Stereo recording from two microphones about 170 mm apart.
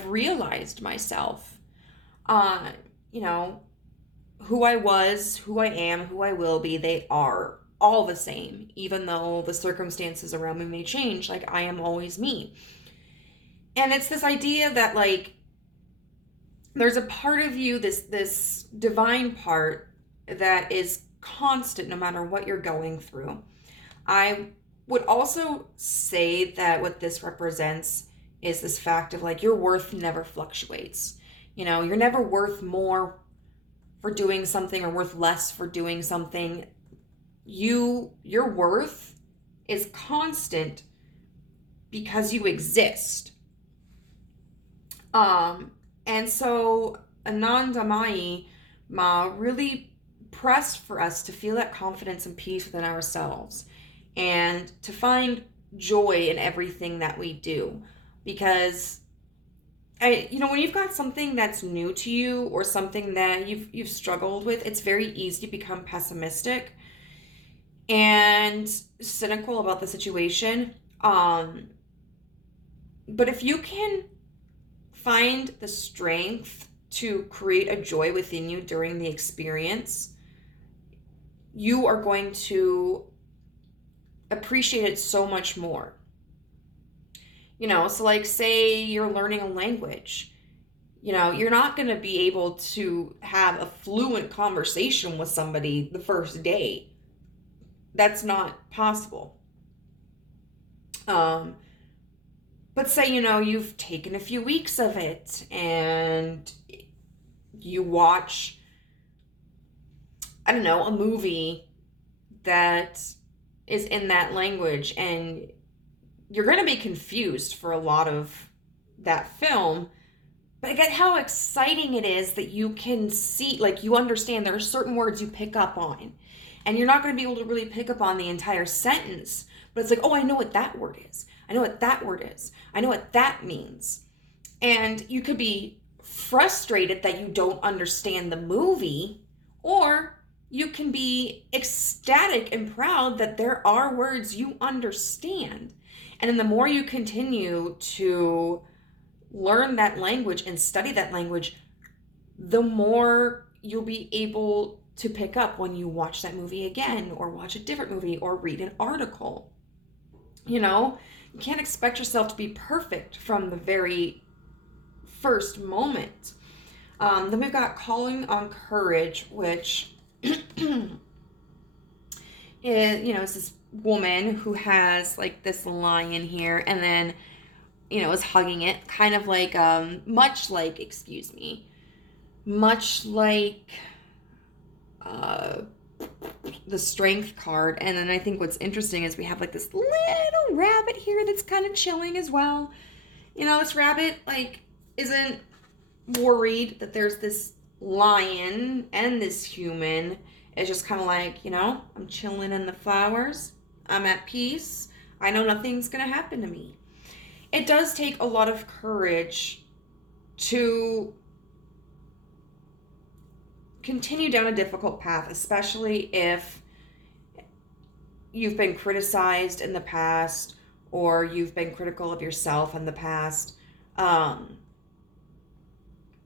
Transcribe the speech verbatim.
realized myself, uh, you know, who I was, who I am, who I will be, they are all the same, even though the circumstances around me may change. Like, I am always me. And it's this idea that, like, there's a part of you, this, this divine part that is constant no matter what you're going through. I would also say that what this represents is this fact of, like, your worth never fluctuates. You know, you're never worth more for doing something or worth less for doing something. You, your worth is constant because you exist. Um, and so Anandamayi Ma really pressed for us to feel that confidence and peace within ourselves and to find joy in everything that we do. Because I, you know, when you've got something that's new to you or something that you've you've struggled with, it's very easy to become pessimistic and cynical about the situation. Um, but if you can find the strength to create a joy within you during the experience, you are going to appreciate it so much more. You know, so like, say you're learning a language, you know, you're not going to be able to have a fluent conversation with somebody the first day. That's not possible. Um, but say, you know, you've taken a few weeks of it and you watch, I don't know, a movie that is in that language, and you're going to be confused for a lot of that film, but I get how exciting it is that you can see, like, you understand there are certain words you pick up on, and you're not going to be able to really pick up on the entire sentence, but it's like, oh, I know what that word is. I know what that word is. I know what that means. And you could be frustrated that you don't understand the movie, or you can be ecstatic and proud that there are words you understand. And then the more you continue to learn that language and study that language, the more you'll be able to pick up when you watch that movie again, or watch a different movie, or read an article. You know, you can't expect yourself to be perfect from the very first moment. Um, then we've got calling on courage, which is, you know, it's this woman who has like this lion here, and then, you know, is hugging it, kind of like, um, much like, excuse me, much like uh, the strength card. And then I think what's interesting is we have like this little rabbit here that's kind of chilling as well. You know, this rabbit, like, isn't worried that there's this lion and this human. It's just kind of like, you know, I'm chilling in the flowers. I'm at peace. I know nothing's going to happen to me. It does take a lot of courage to continue down a difficult path, especially if you've been criticized in the past, or you've been critical of yourself in the past. Um,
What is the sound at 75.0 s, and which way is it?
Speech, 40° left (ahead or behind).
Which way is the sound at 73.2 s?
40° left (ahead or behind).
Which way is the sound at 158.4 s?
45° left (ahead or behind).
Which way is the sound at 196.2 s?
45° left (ahead or behind).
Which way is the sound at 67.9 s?
40° left (ahead or behind).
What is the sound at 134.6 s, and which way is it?
A woman's voice, 40° left (ahead or behind).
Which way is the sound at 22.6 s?
40° left (ahead or behind).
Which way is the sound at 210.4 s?
45° left (ahead or behind).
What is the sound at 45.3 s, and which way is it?
A woman's voice, 35° left (ahead or behind).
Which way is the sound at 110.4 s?
40° left (ahead or behind).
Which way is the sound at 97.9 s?
45° left (ahead or behind).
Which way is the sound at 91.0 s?
40° left (ahead or behind).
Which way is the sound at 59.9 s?
40° left (ahead or behind).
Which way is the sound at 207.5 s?
45° left (ahead or behind).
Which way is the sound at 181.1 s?
45° left (ahead or behind).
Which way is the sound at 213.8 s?
45° left (ahead or behind).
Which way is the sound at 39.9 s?
35° left (ahead or behind).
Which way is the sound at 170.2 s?
40° left (ahead or behind).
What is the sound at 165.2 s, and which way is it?
A woman's voice, 35° left (ahead or behind).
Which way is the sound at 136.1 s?
40° left (ahead or behind).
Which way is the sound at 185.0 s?
45° left (ahead or behind).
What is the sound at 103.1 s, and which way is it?
A woman's voice, 40° left (ahead or behind).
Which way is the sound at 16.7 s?
40° left (ahead or behind).